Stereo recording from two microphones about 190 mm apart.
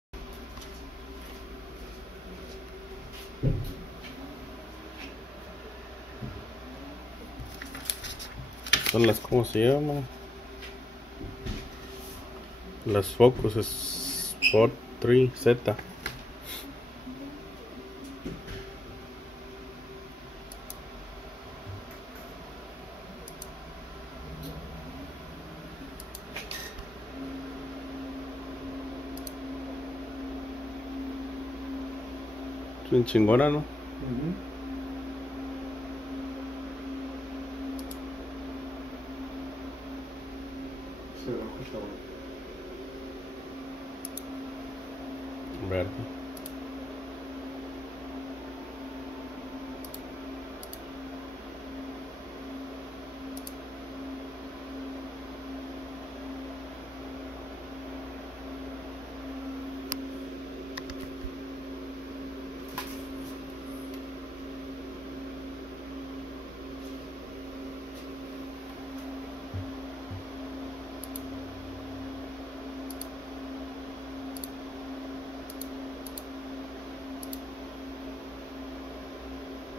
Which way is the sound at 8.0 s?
70° left (ahead or behind).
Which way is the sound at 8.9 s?
10° left (ahead or behind).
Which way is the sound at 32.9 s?
5° left (ahead or behind).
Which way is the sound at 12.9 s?
5° left (ahead or behind).